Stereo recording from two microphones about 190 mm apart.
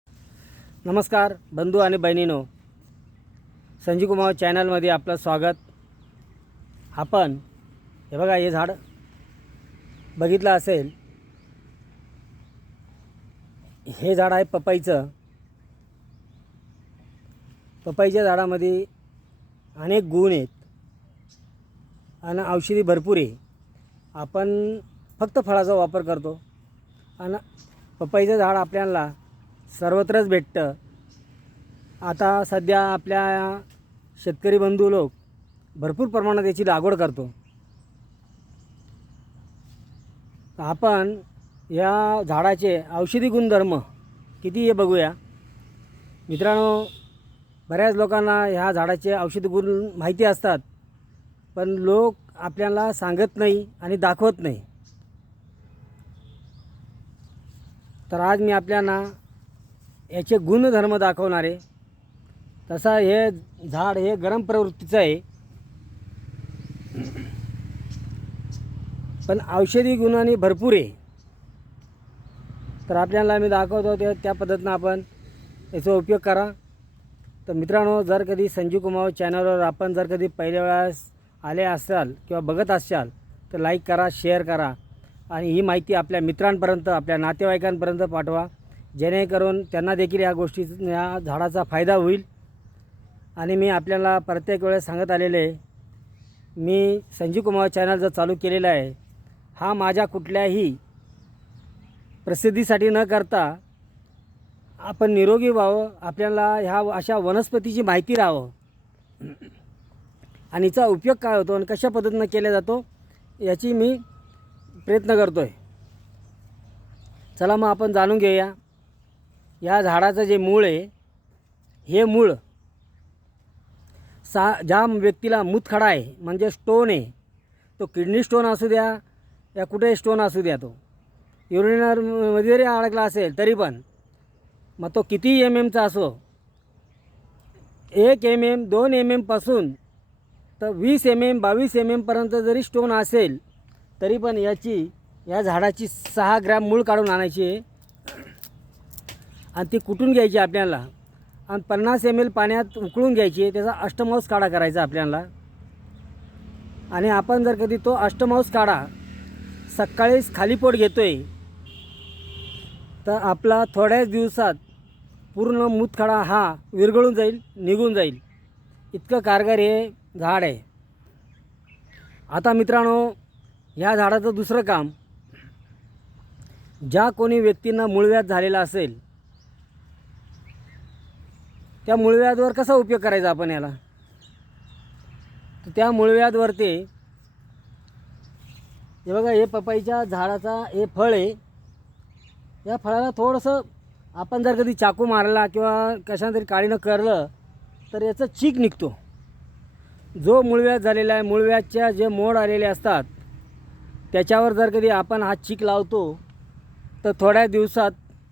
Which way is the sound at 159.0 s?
50° right (ahead or behind).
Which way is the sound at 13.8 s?
15° right (ahead or behind).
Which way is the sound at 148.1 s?
10° right (ahead or behind).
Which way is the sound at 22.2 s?
15° right (ahead or behind).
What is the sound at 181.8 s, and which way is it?
Speech, 10° right (ahead or behind).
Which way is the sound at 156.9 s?
15° right (ahead or behind).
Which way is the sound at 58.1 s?
10° right (ahead or behind).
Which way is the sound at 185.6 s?
5° right (ahead or behind).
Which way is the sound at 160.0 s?
10° right (ahead or behind).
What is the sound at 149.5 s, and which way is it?
Speech, 10° right (ahead or behind).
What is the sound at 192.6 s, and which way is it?
Speech, 5° right (ahead or behind).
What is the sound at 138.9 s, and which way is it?
Speech, 10° right (ahead or behind).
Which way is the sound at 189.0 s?
5° right (ahead or behind).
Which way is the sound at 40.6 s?
10° right (ahead or behind).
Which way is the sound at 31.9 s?
15° right (ahead or behind).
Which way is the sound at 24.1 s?
15° right (ahead or behind).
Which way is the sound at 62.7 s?
5° right (ahead or behind).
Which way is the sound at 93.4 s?
10° right (ahead or behind).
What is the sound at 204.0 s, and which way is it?
Speech, 10° right (ahead or behind).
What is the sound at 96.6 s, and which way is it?
Speech, 10° right (ahead or behind).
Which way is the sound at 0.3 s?
10° right (ahead or behind).